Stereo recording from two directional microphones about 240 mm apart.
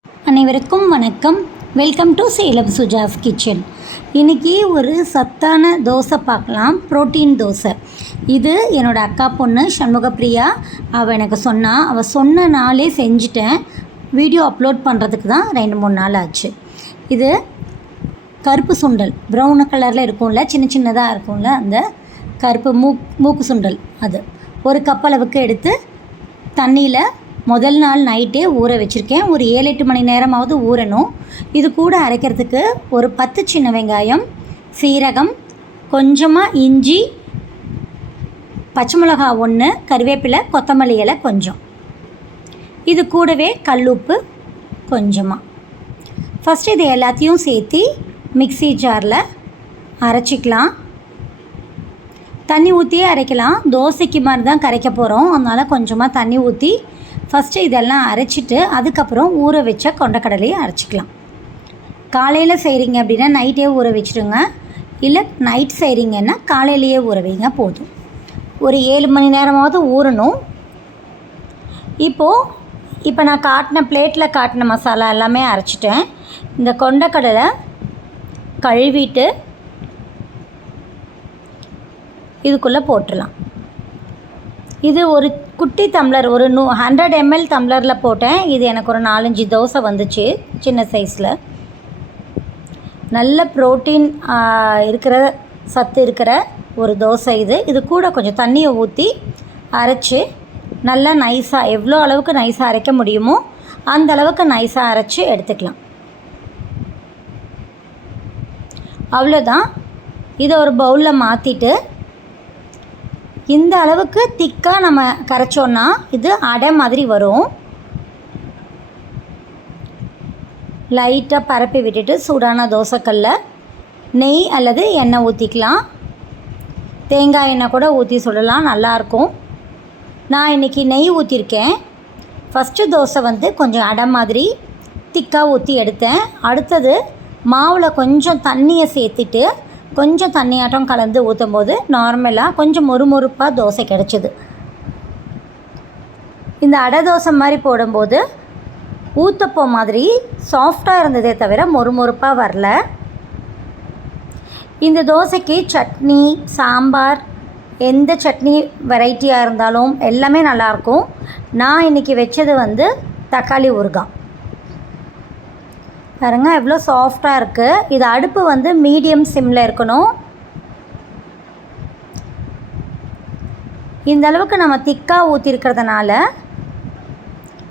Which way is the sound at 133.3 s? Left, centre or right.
Centre.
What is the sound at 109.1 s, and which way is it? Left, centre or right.
A woman's voice, centre.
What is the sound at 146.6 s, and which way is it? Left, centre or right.
A woman's voice, centre.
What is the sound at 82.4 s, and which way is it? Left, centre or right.
A woman's voice, centre.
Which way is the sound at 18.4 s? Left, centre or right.
Centre.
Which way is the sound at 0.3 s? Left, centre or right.
Right.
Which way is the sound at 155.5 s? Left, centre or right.
Centre.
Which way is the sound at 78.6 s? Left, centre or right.
Centre.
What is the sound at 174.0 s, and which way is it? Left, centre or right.
A woman's voice, centre.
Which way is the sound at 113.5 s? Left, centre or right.
Centre.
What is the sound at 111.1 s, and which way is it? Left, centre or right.
A woman's voice, centre.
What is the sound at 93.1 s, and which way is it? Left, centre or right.
A woman's voice, centre.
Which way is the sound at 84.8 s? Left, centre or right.
Centre.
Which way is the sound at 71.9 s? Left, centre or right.
Centre.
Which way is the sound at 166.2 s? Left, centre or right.
Centre.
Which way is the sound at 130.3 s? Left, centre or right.
Centre.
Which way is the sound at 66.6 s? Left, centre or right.
Centre.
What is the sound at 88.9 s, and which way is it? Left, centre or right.
A woman's voice, centre.